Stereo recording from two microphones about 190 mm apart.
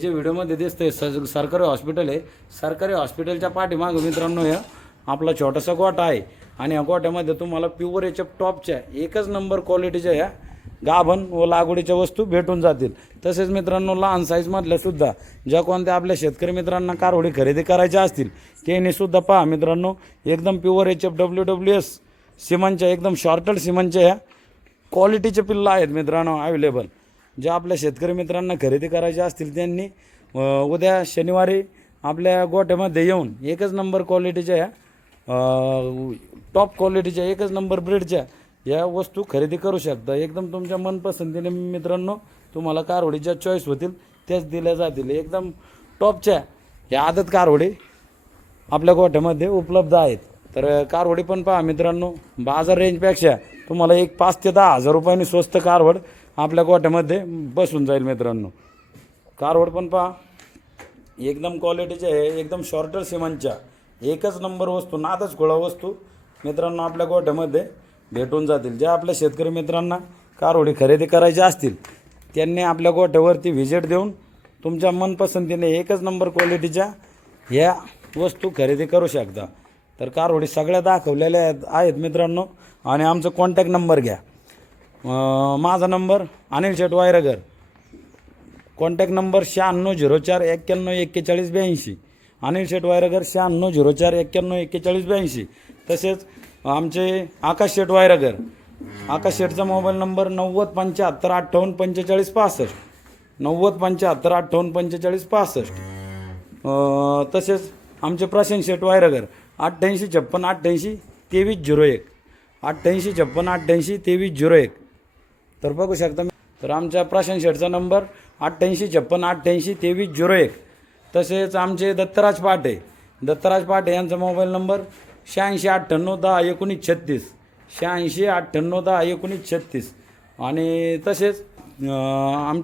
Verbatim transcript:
जे व्हिडिओमध्ये दिसतंय स सरकारी हॉस्पिटल आहे. सरकारी हॉस्पिटलच्या पाठीमागं मित्रांनो या आपला छोटासा गोठा आहे आणि या गोठ्यामध्ये तुम्हाला प्युअर एच एफ टॉपच्या एकच नंबर क्वालिटीच्या या गाभण व लागवडीच्या वस्तू भेटून जातील. तसेच मित्रांनो लहान साईजमधल्या सुद्धा ज्या कोणत्या आपल्या शेतकरी मित्रांना कारवडी खरेदी करायच्या असतील त्यांनी सुद्धा पहा मित्रांनो एकदम pure H F W W S सिमनच्या एकदम शॉर्टड सिमनच्या ह्या क्वालिटीचे पिल्लं आहेत मित्रांनो अवेलेबल. ज्या आपल्या शेतकरी मित्रांना खरेदी करायचे असतील त्यांनी उद्या शनिवारी आपल्या गोठ्यामध्ये येऊन एकच नंबर क्वालिटीच्या ह्या टॉप क्वालिटीच्या एकच नंबर ब्रीडच्या या वस्तू खरेदी करू शकता. एकदम तुमच्या मनपसंतीने मित्रांनो तुम्हाला कारवडीच्या चॉईस होतील त्याच दिल्या जातील. एकदम टॉपच्या या आदत कारवडी आपल्या गोठ्यामध्ये उपलब्ध आहेत. तर कारवडी पण पहा मित्रांनो बाजार रेंजपेक्षा तुम्हाला एक पाच ते दहा हजार रुपयांनी स्वस्त कारवड आपल्या गोठ्यामध्ये बसून जाईल मित्रांनो. कारवड पण पहा एकदम क्वालिटीचे आहे, एकदम शॉर्टर सिमनच्या एकच नंबर वस्तू नादच खोळा वस्तू मित्रांनो आपल्या गोठ्यामध्ये भेटून जातील. ज्या आपल्या शेतकरी मित्रांना कारवडी खरेदी करायची असतील त्यांनी आपल्या गोठ्यावरती व्हिजिट देऊन तुमच्या मनपसंतीने एकच नंबर क्वालिटीच्या ह्या वस्तू खरेदी करू शकता. तर कारवडी सगळ्या दाखवलेल्या आहेत आहेत मित्रांनो. आणि आमचं कॉन्टॅक्ट नंबर घ्या. माझा नंबर अनिल शेट वायरगर, कॉन्टॅक्ट नंबर शहाण्णव झिरो चार एक्क्याण्णव एक्केचाळीस ब्याऐंशी. अनिल शेट वायरगर शहाण्णव झिरो चार एक्क्याण्णव एक्केचाळीस ब्याऐंशी. तसेच आमचे आकाश शेट वायरगर, आकाश शेटचा मोबाईल नंबर नव्वद पंच्याहत्तर अठ्ठावन्न पंचेचाळीस पासष्ट नव्वद पंच्याहत्तर अठ्ठावन्न पंचेचाळीस पासष्ट. तसेच आमचे प्रशांत शेट वायरगर अठ्ठ्याऐंशी छप्पन अठ्ठ्याऐंशी तेवीस झिरो एक अठ्ठ्याऐंशी छप्पन अठ्ठ्याऐंशी तेवीस झिरो एक. तर बघू शकता. तर आमच्या प्रशांत शेटचा नंबर अठ्ठ्याऐंशी छप्पन अठ्ठ्याऐंशी तेवीस झिरो एक. तसेच आमचे दत्तराज पाटे, दत्तराज पाटे यांचा मोबाईल नंबर शहाऐंशी अठ्ठ्याण्णव दहा एकोणीस छत्तीस शहाऐंशी अठ्ठ्याण्णव दहा एकोणीस छत्तीस. आणि तसेच आमच्या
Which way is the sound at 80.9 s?
15° left (ahead or behind).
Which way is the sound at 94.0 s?
10° left (ahead or behind).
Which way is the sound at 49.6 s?
15° right (ahead or behind).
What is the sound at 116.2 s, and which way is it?
A man's voice, 5° left (ahead or behind).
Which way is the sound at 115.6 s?
15° left (ahead or behind).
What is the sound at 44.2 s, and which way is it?
A man's voice, centre (ahead or behind).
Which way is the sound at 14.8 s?
20° left (ahead or behind).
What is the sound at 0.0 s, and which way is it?
A man's voice, centre (ahead or behind).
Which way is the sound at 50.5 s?
Centre (ahead or behind).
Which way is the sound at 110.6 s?
Centre (ahead or behind).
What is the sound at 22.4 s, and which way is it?
Speech, centre (ahead or behind).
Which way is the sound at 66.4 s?
5° left (ahead or behind).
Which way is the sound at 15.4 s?
Centre (ahead or behind).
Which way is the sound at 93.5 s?
30° left (ahead or behind).